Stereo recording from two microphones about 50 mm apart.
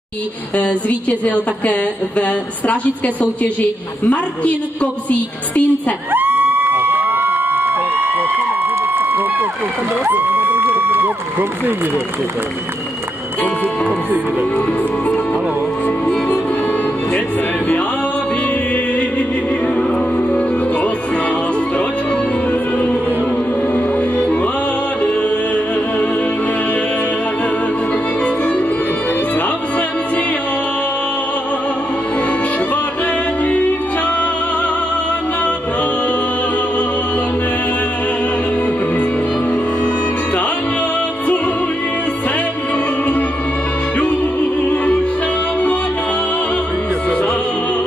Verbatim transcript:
Zvítězil také ve strážické soutěži Martin Kobzík z Týnce.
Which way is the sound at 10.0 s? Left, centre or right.
Right.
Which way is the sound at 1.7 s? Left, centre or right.
Left.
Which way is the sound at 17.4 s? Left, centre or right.
Left.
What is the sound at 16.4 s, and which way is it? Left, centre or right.
Music, centre.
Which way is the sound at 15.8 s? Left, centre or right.
Left.